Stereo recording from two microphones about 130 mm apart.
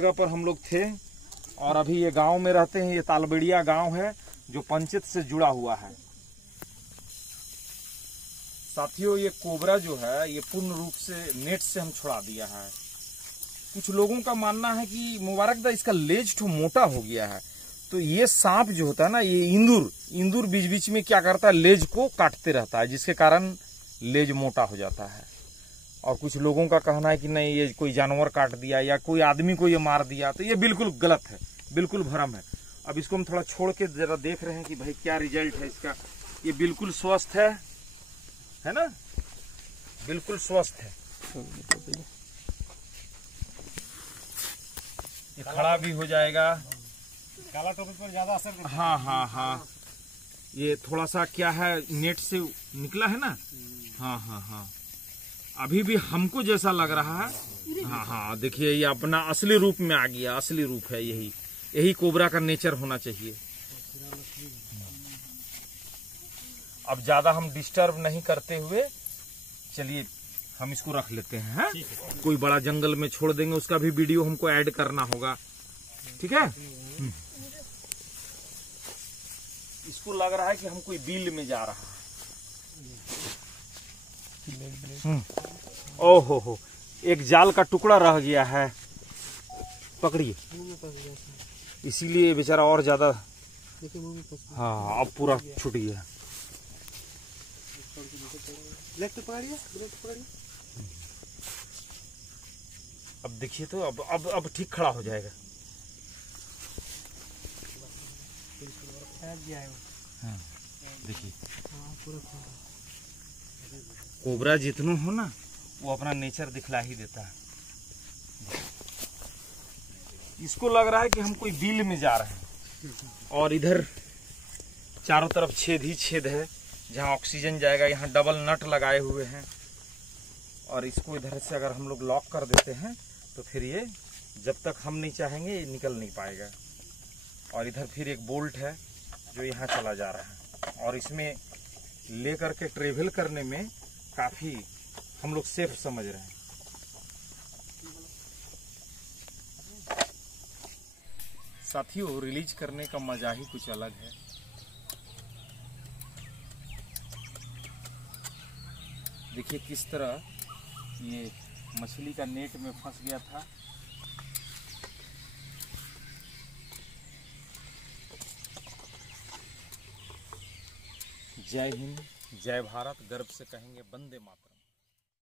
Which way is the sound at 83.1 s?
Centre (ahead or behind).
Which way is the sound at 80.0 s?
25° right (ahead or behind).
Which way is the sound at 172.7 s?
15° right (ahead or behind).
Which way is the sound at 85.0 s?
15° left (ahead or behind).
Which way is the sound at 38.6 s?
20° right (ahead or behind).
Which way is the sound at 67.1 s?
15° right (ahead or behind).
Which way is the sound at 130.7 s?
15° right (ahead or behind).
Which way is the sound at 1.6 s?
45° right (ahead or behind).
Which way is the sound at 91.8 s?
30° left (ahead or behind).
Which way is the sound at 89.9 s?
20° left (ahead or behind).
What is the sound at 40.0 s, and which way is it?
Speech, 15° right (ahead or behind).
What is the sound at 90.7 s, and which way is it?
Speech, 40° left (ahead or behind).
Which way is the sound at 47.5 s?
55° left (ahead or behind).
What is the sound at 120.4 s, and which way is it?
Speech, 5° left (ahead or behind).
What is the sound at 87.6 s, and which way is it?
Speech, 10° left (ahead or behind).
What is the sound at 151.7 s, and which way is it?
Speech, 10° right (ahead or behind).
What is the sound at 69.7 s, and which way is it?
Speech, 25° right (ahead or behind).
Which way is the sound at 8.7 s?
30° right (ahead or behind).